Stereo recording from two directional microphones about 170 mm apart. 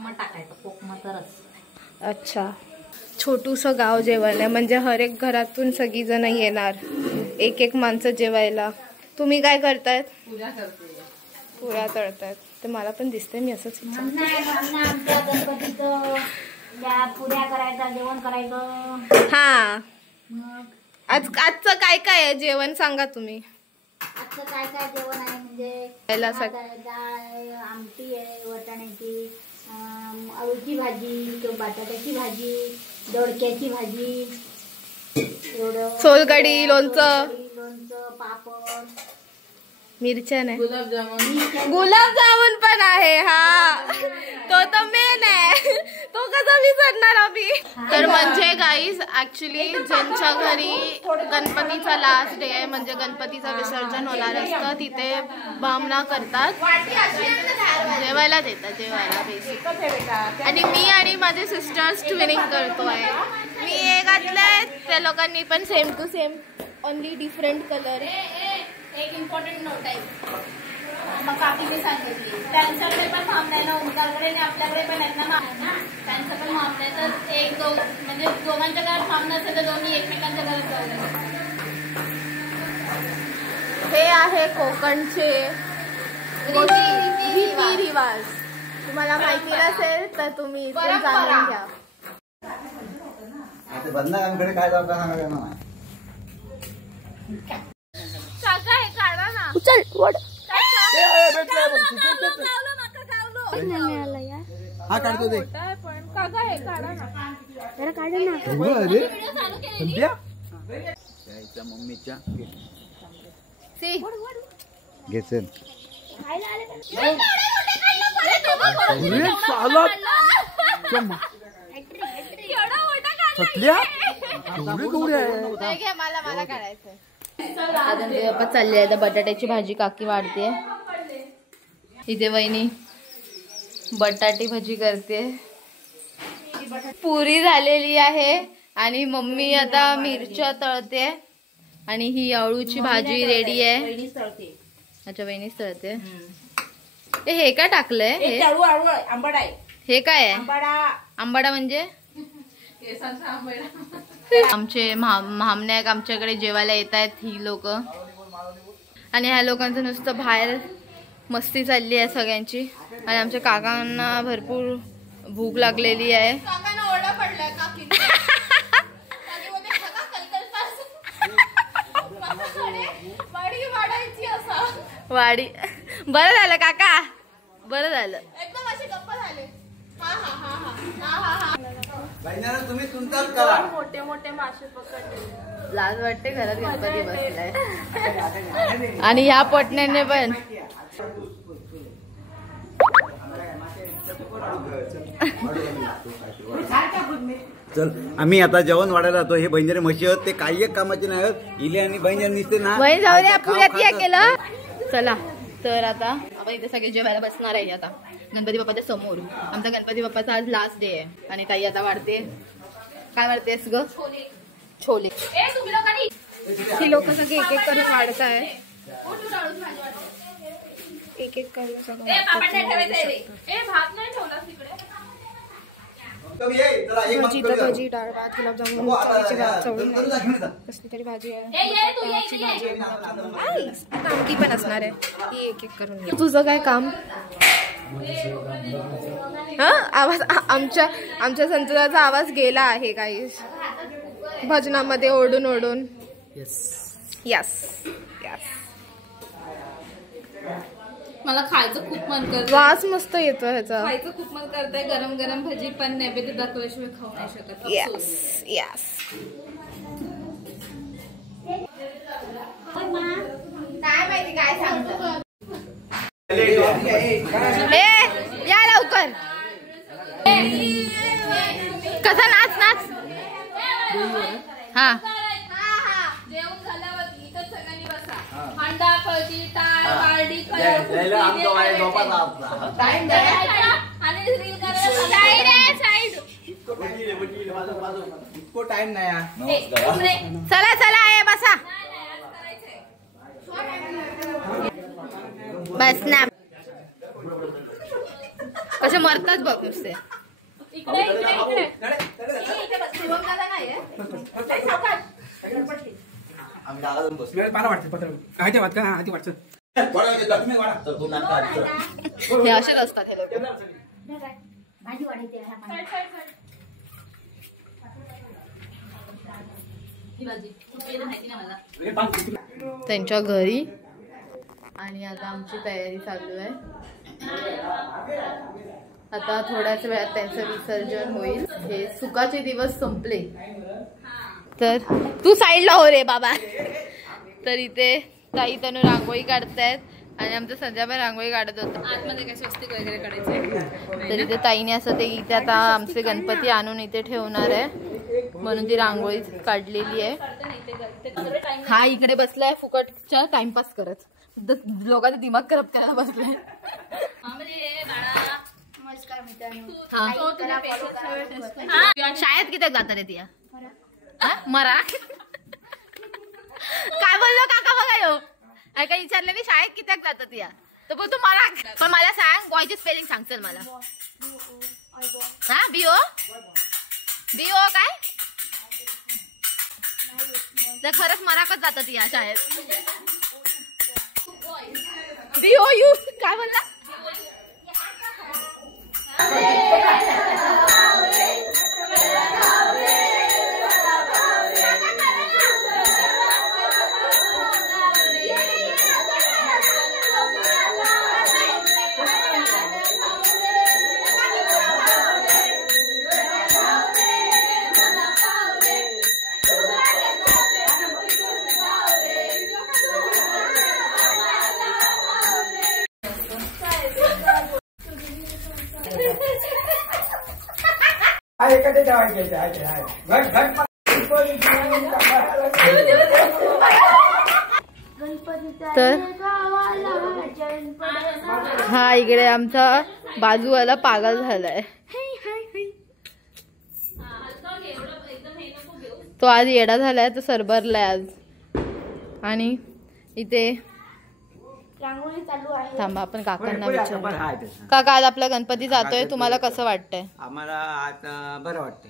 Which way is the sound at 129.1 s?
5° right (ahead or behind).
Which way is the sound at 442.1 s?
5° left (ahead or behind).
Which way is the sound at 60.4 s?
15° right (ahead or behind).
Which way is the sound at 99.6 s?
25° right (ahead or behind).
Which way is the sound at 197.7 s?
15° right (ahead or behind).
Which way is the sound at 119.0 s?
10° right (ahead or behind).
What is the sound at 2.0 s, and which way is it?
A woman's voice, 20° left (ahead or behind).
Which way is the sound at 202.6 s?
10° left (ahead or behind).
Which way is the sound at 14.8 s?
10° right (ahead or behind).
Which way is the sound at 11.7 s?
Centre (ahead or behind).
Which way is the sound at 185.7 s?
10° left (ahead or behind).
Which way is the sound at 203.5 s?
Centre (ahead or behind).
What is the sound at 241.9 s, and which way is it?
A woman's voice, 15° right (ahead or behind).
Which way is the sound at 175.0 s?
5° right (ahead or behind).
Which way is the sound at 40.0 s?
Centre (ahead or behind).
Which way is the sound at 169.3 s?
5° right (ahead or behind).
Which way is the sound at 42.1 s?
30° right (ahead or behind).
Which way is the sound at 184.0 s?
10° right (ahead or behind).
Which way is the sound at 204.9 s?
10° right (ahead or behind).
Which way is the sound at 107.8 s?
20° right (ahead or behind).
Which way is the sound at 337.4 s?
5° right (ahead or behind).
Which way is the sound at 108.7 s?
40° right (ahead or behind).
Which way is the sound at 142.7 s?
5° right (ahead or behind).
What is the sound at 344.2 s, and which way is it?
A woman's voice, 10° right (ahead or behind).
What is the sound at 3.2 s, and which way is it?
A woman's voice, 5° right (ahead or behind).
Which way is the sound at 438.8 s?
5° left (ahead or behind).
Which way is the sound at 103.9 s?
5° right (ahead or behind).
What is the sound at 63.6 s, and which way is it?
A woman's voice, centre (ahead or behind).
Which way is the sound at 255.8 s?
20° right (ahead or behind).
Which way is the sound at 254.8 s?
50° right (ahead or behind).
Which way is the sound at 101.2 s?
Centre (ahead or behind).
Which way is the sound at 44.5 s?
5° right (ahead or behind).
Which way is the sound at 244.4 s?
20° right (ahead or behind).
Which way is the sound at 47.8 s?
Centre (ahead or behind).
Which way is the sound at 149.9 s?
Centre (ahead or behind).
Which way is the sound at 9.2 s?
10° right (ahead or behind).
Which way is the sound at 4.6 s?
10° right (ahead or behind).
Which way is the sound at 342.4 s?
65° right (ahead or behind).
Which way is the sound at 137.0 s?
10° right (ahead or behind).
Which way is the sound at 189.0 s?
Centre (ahead or behind).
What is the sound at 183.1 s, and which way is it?
Speech, 20° right (ahead or behind).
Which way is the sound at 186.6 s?
10° right (ahead or behind).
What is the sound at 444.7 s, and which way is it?
A woman's voice, 40° left (ahead or behind).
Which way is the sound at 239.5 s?
10° right (ahead or behind).